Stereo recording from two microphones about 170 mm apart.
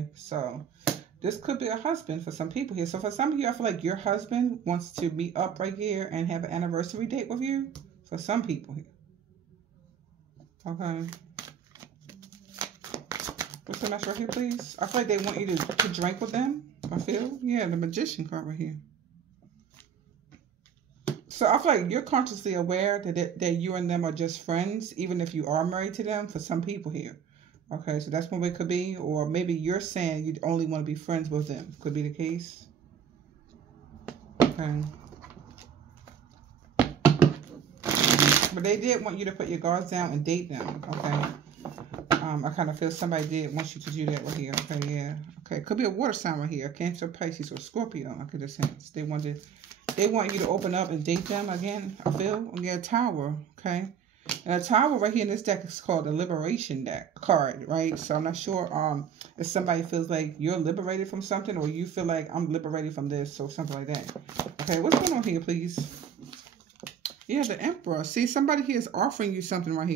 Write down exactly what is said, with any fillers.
So this could be a husband for some people here. So for some of you, I feel like your husband wants to meet up right here and have an anniversary date with you. For some people here. Okay. What's the message right here, please? I feel like they want you to, to drink with them. I feel. Yeah, the Magician card right here. So I feel like you're consciously aware that, it, that you and them are just friends, even if you are married to them, for some people here. Okay, so that's one way it could be. Or maybe you're saying you only want to be friends with them. Could be the case. Okay. But they did want you to put your guards down and date them. Okay. Um, I kind of feel somebody did want you to do that right here. Okay, yeah. Okay, it could be a water sign right here. Cancer, Pisces, or Scorpio. I could just sense. They wanted, they want you to open up and date them again. I feel. Yeah, Tower. Okay. And a Tower right here in this deck is called the Liberation deck card, right? So I'm not sure um if somebody feels like you're liberated from something, or you feel like I'm liberated from this, or something like that. Okay, what's going on here, please? Yeah, the Emperor. See, somebody here is offering you something right here.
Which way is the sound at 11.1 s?
15° right (ahead or behind).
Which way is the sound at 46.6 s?
45° right (ahead or behind).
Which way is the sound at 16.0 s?
45° right (ahead or behind).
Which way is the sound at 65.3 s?
45° right (ahead or behind).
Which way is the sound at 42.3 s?
40° right (ahead or behind).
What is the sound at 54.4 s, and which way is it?
Speech, 40° right (ahead or behind).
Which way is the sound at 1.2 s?
40° right (ahead or behind).